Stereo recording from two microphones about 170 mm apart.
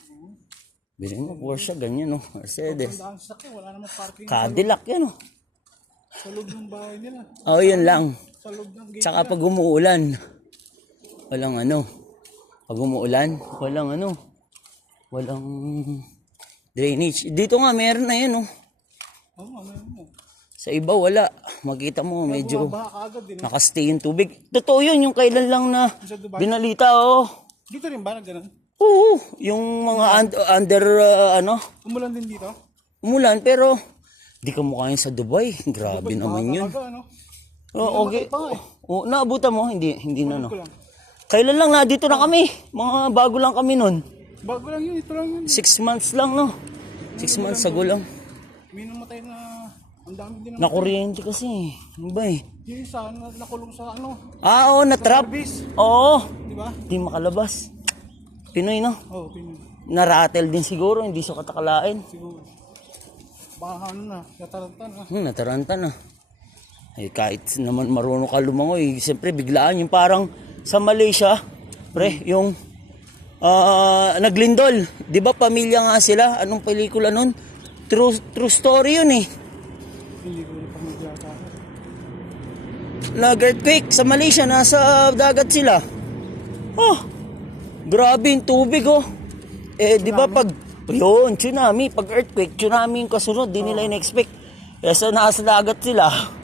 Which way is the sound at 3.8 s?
70° left (ahead or behind).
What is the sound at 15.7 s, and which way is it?
Speech, 55° left (ahead or behind).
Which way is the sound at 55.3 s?
Centre (ahead or behind).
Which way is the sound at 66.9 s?
55° left (ahead or behind).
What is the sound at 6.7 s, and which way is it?
Speech, 15° left (ahead or behind).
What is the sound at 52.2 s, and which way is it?
A man's voice, 60° left (ahead or behind).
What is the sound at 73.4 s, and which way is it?
Speech, 50° left (ahead or behind).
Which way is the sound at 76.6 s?
70° left (ahead or behind).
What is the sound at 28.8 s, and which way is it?
Speech, 50° left (ahead or behind).